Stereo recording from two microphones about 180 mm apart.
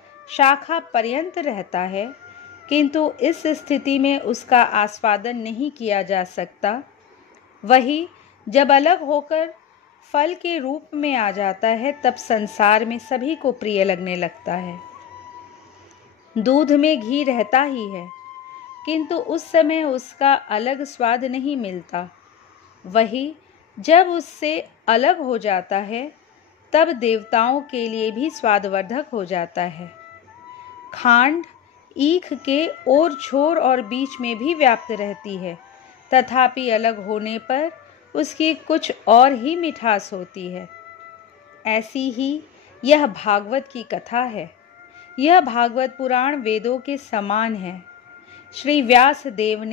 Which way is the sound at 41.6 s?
35° left (ahead or behind).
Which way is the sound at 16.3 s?
30° left (ahead or behind).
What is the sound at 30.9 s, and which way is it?
A woman's voice, 40° left (ahead or behind).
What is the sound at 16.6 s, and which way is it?
A woman's voice, 40° left (ahead or behind).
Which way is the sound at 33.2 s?
40° left (ahead or behind).